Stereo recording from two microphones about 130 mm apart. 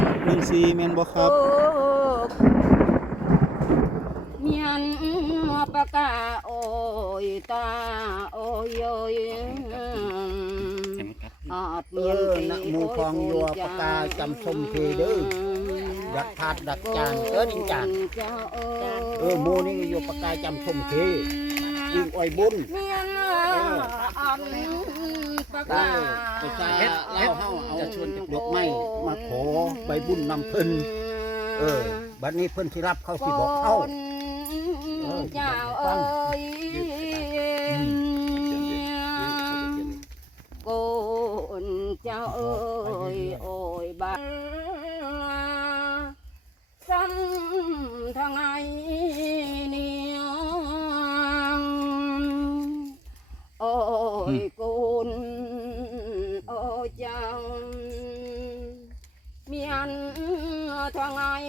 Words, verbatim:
หนึ่งสี่แม่นบ่ครับเมียนปากกาโอ้ยตาโอ้ยโอ้ยเออนะมูคองยัวปากกาจำสมทีเด้อดักถาดดักจานเออดิจานเออมูนี่ยัวปากกาจำสมทียิงอ้อยบุญตาไปชาเล่าเฮาเอาจะชวนดอกไม้มาขอใบบุญนำเพิ่นเออบัดนี้เพิ่นสิรับเขาสิบอกเฮาเจ้าเอ้ยโกนเจ้าเอ้ยโอ้ยบ้าซ้ำทางไงเนี่ยโอ้ยโกนโอ้เจ้าเมียนทางไง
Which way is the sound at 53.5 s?
5° right (ahead or behind).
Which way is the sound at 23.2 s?
15° right (ahead or behind).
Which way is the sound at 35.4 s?
5° left (ahead or behind).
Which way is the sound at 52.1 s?
65° left (ahead or behind).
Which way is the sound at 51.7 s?
80° left.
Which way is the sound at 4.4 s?
10° left (ahead or behind).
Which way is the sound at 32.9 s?
20° left (ahead or behind).